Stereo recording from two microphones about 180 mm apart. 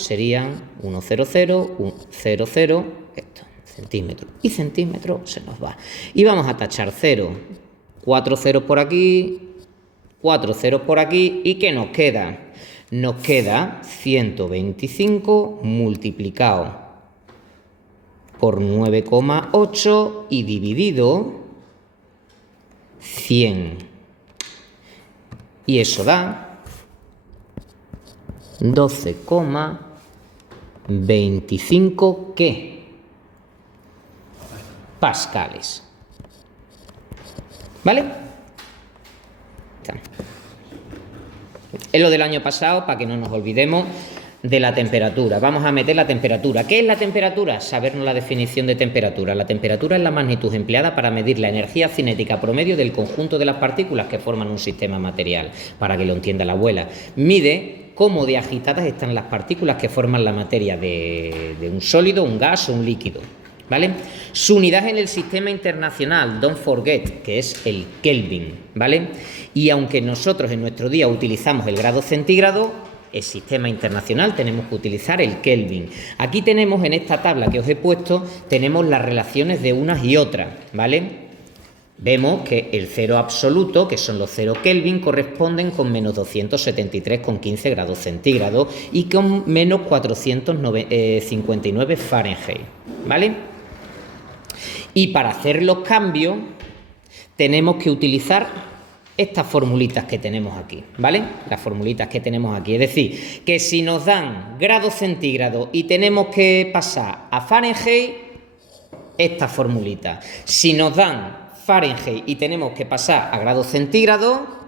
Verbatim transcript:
serían uno cero cero, uno cero cero, esto, centímetros. Y centímetros se nos va. Y vamos a tachar cero, cuatro ceros por aquí, cuatro ceros por aquí. ¿Y qué nos queda? Nos queda ciento veinticinco multiplicado por nueve coma ocho y dividido cien. Y eso da doce coma veinticinco ¿qué? Pascales. ¿Vale? Es lo del año pasado, para que no nos olvidemos de la temperatura. Vamos a meter la temperatura. ¿Qué es la temperatura? Sabernos la definición de temperatura. La temperatura es la magnitud empleada para medir la energía cinética promedio del conjunto de las partículas que forman un sistema material. Para que lo entienda la abuela. Mide cómo de agitadas están las partículas que forman la materia de, de un sólido, un gas o un líquido. ¿Vale? Su unidad en el sistema internacional, don't forget, que es el Kelvin, ¿vale? Y aunque nosotros en nuestro día utilizamos el grado centígrado, el sistema internacional tenemos que utilizar el Kelvin. Aquí tenemos en esta tabla que os he puesto, tenemos las relaciones de unas y otras, ¿vale? Vemos que el cero absoluto, que son los cero Kelvin, corresponden con menos doscientos setenta y tres coma quince grados centígrados y con menos cuatrocientos cincuenta y nueve Fahrenheit, ¿vale? Y para hacer los cambios tenemos que utilizar estas formulitas que tenemos aquí, ¿vale? Las formulitas que tenemos aquí. Es decir, que si nos dan grados centígrados y tenemos que pasar a Fahrenheit, esta formulita. Si nos dan Fahrenheit y tenemos que pasar a grados centígrados,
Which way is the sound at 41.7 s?
40° right (ahead or behind).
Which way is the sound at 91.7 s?
40° right (ahead or behind).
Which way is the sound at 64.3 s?
40° right (ahead or behind).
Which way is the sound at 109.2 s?
45° right (ahead or behind).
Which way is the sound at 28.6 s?
25° right (ahead or behind).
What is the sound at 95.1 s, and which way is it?
Speech, 45° right (ahead or behind).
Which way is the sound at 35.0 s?
30° right (ahead or behind).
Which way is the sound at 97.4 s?
50° right (ahead or behind).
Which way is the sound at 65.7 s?
65° right (ahead or behind).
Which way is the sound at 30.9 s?
30° right (ahead or behind).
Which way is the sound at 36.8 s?
50° left (ahead or behind).